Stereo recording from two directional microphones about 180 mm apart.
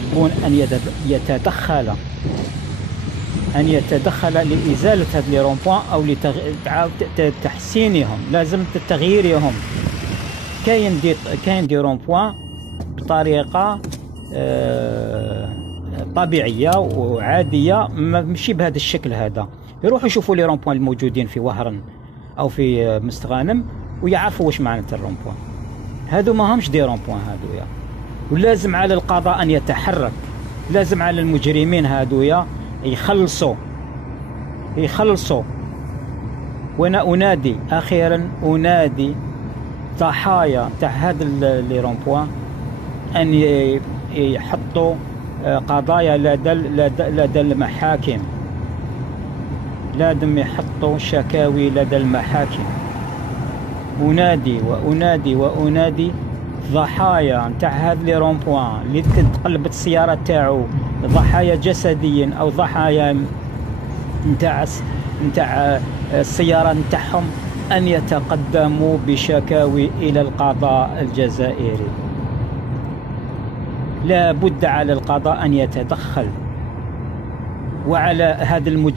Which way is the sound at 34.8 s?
35° right (ahead or behind).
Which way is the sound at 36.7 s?
35° right (ahead or behind).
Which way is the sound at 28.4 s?
30° right (ahead or behind).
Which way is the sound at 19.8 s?
35° right (ahead or behind).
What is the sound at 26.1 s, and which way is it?
Speech, 35° right (ahead or behind).